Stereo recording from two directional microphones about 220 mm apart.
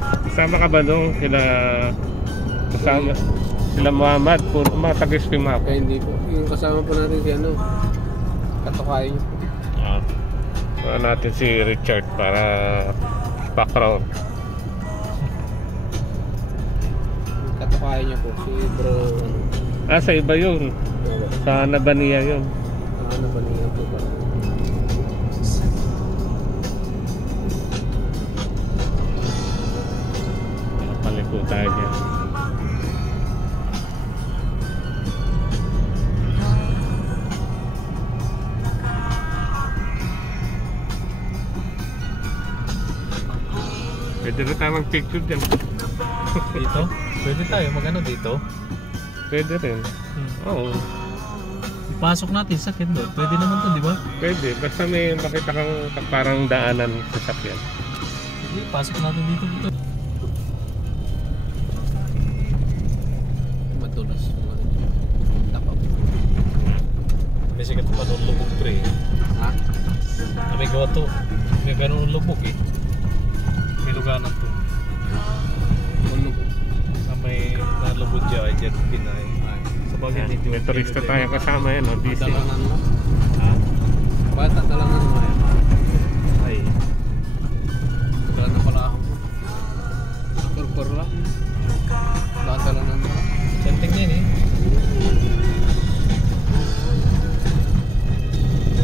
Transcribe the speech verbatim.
Kasama ka ba doon sila, kasama sila Muhammad, puro mga taga-stream ako? Eh, hindi po. Yung kasama po natin si ano, katukayo niyo po. Ah, kasama natin si Richard para background. Katukayo niyo po, si bro. Ah, sa iba yun. Sa Nabania yun. Sa Nabania po ba? Paliko tayo dyan. Pwede na tayo mag-picture dyan. Dito? Pwede tayo mag-ano dito? Pwede rin. Hmm. Oo. Ipasok natin sa sakyan doon. Pwede naman to, di ba? Pwede. Basta may makita kang parang daanan sa sakyan. Sige, pasok natin dito dito. Madulas. Tapap. May sikat pa doon lubog pre. Ha? May gawa to. May ganun lubog eh. May luganan to. Lubog. May nalubog dyan, jet pinay. Sabagay, may turista tayo kasama yan, no? Busy. Dalanan mo? Ha? Bata, dalanan mo yan. Ay. Dalanan na pala ako. Purpur lang. Dalanan mo. Centeng yan eh.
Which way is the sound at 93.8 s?
30° left (ahead or behind).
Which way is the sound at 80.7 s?
40° left (ahead or behind).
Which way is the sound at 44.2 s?
Centre (ahead or behind).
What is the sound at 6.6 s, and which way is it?
Speech, 70° right (ahead or behind).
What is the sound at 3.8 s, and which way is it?
Speech, 5° right (ahead or behind).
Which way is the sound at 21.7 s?
15° right (ahead or behind).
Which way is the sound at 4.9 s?
Centre (ahead or behind).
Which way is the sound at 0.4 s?
40° right (ahead or behind).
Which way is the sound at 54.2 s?
Centre (ahead or behind).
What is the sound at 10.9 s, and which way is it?
Speech, 35° left (ahead or behind).